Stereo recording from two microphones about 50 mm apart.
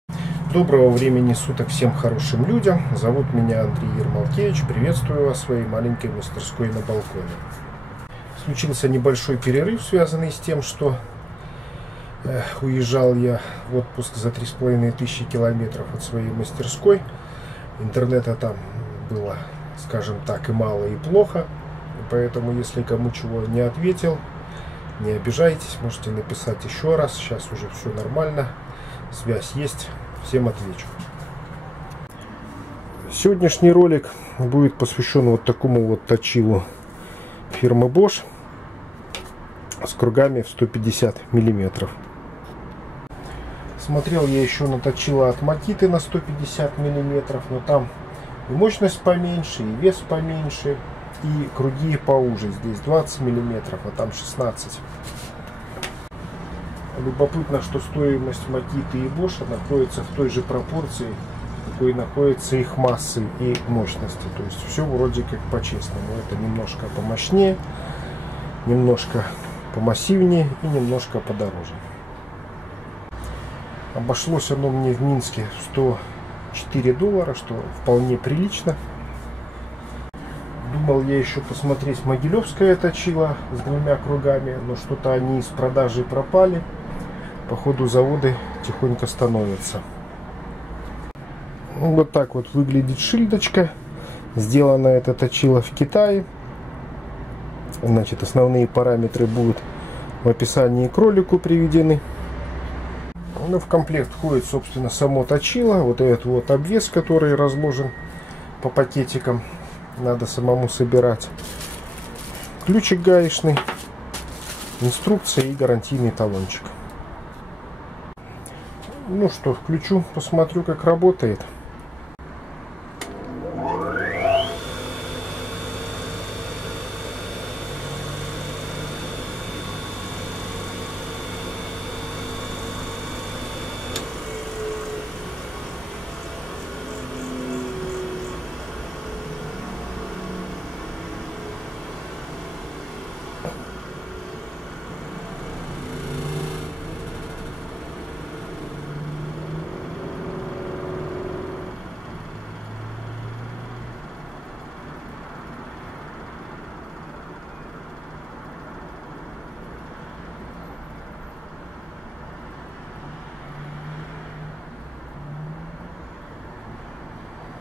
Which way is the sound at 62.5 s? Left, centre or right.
Left.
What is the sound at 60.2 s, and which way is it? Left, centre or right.
Speech, centre.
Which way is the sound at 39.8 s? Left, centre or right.
Left.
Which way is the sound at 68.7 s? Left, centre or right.
Left.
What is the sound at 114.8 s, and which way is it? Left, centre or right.
Speech, left.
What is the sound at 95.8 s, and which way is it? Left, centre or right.
Speech, left.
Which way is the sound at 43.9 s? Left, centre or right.
Left.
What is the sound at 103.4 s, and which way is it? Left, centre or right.
Speech, left.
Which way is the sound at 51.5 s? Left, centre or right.
Left.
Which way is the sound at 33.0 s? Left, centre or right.
Left.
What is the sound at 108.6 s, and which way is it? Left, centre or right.
Speech, left.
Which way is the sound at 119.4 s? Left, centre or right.
Left.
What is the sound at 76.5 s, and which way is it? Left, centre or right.
Speech, left.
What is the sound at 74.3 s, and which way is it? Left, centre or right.
Speech, left.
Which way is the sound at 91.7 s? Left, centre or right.
Left.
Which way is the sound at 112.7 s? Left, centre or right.
Left.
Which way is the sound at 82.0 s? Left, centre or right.
Left.